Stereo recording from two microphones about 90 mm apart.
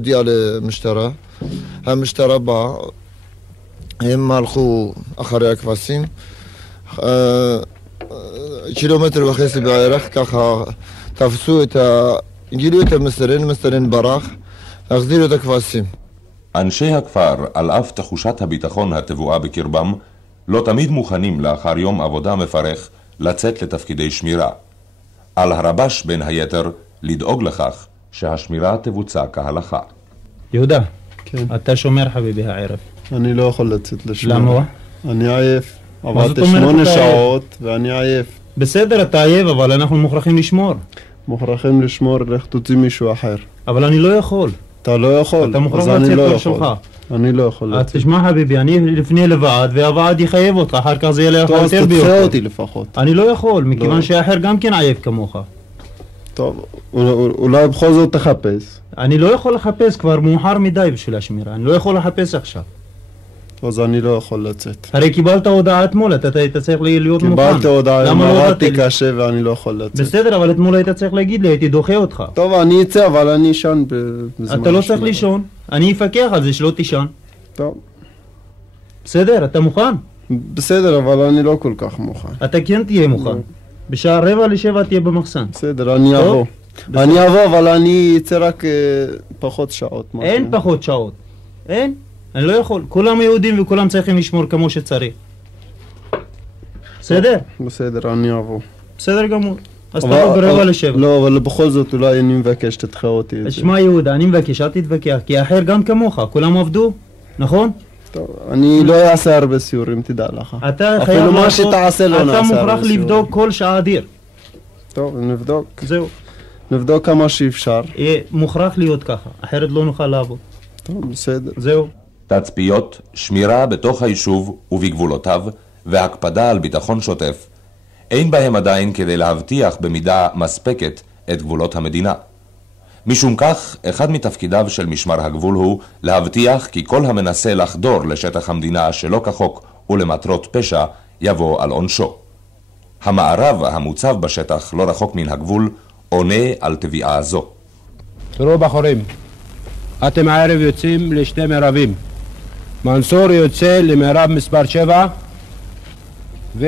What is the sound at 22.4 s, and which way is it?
Speech, 25° left (ahead or behind).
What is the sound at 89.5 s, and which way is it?
Speech, 35° left (ahead or behind).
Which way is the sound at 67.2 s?
35° left (ahead or behind).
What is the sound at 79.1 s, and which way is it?
Speech, 40° left (ahead or behind).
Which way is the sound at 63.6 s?
30° left (ahead or behind).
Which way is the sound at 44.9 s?
35° left (ahead or behind).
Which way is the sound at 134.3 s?
30° left (ahead or behind).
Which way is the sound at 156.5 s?
30° left (ahead or behind).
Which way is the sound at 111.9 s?
30° left (ahead or behind).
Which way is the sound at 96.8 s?
35° left (ahead or behind).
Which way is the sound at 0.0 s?
30° left (ahead or behind).